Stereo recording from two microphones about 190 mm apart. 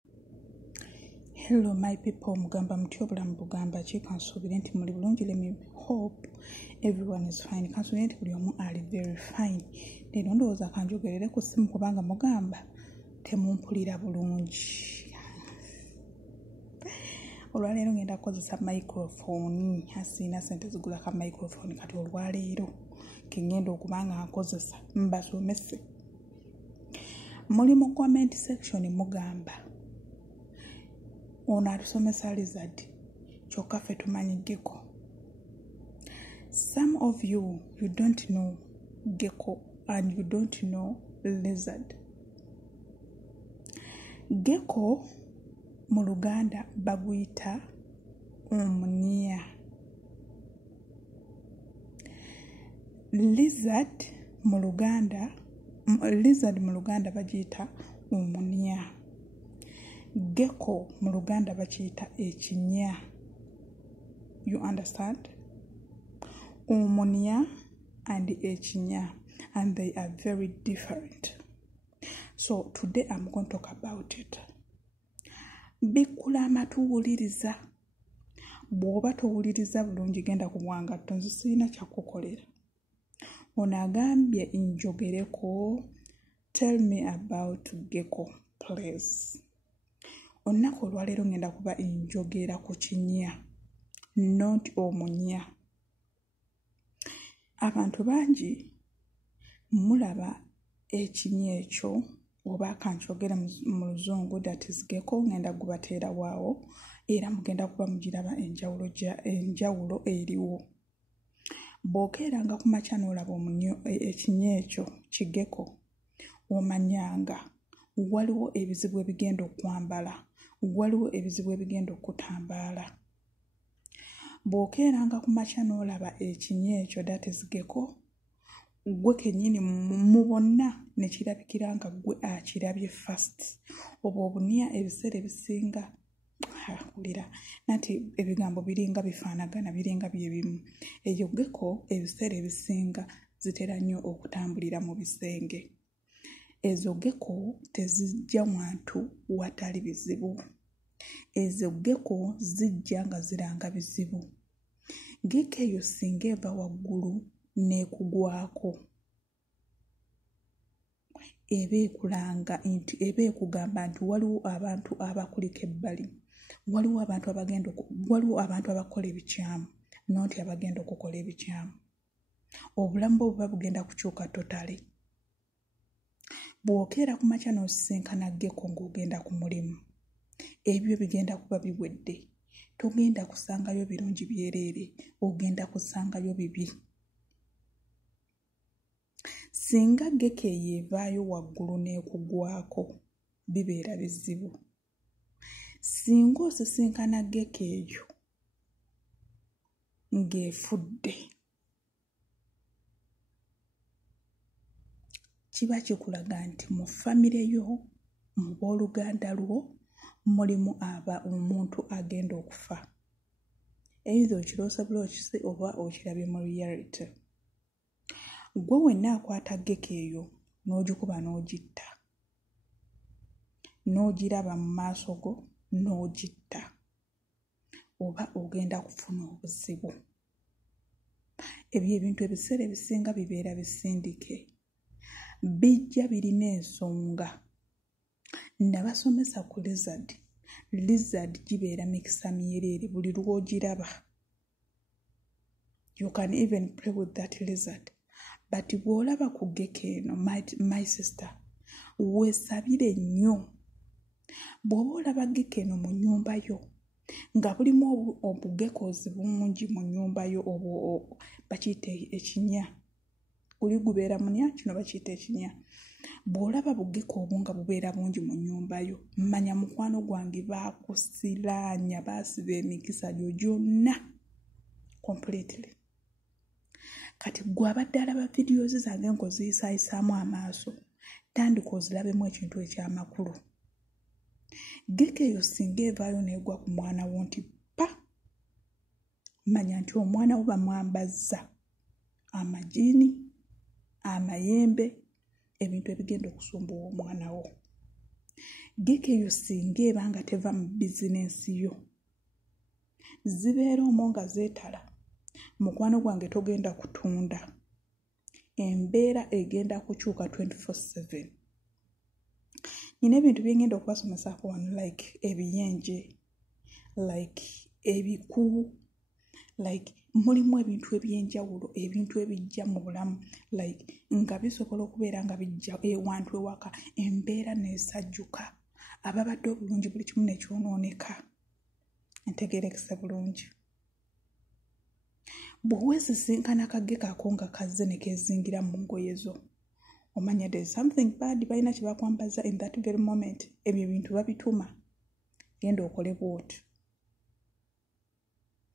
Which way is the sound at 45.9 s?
10° left (ahead or behind).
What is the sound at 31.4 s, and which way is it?
A woman's voice, 10° left (ahead or behind).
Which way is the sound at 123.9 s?
10° left (ahead or behind).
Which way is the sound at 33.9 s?
10° left (ahead or behind).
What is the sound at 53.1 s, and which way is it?
A woman's voice, 10° left (ahead or behind).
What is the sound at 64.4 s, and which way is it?
A woman's voice, 10° left (ahead or behind).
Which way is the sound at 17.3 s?
5° left (ahead or behind).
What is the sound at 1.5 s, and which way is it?
Speech, 10° left (ahead or behind).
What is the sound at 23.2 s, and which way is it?
Speech, 10° left (ahead or behind).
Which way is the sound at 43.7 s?
10° left (ahead or behind).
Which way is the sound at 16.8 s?
10° left (ahead or behind).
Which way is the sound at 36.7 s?
10° left (ahead or behind).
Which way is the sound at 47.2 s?
10° left (ahead or behind).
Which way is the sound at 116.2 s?
15° left (ahead or behind).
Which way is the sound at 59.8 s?
10° left (ahead or behind).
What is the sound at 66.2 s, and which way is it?
A woman's voice, 10° left (ahead or behind).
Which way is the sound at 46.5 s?
10° left (ahead or behind).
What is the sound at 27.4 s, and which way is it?
Speech, 10° left (ahead or behind).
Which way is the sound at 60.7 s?
10° left (ahead or behind).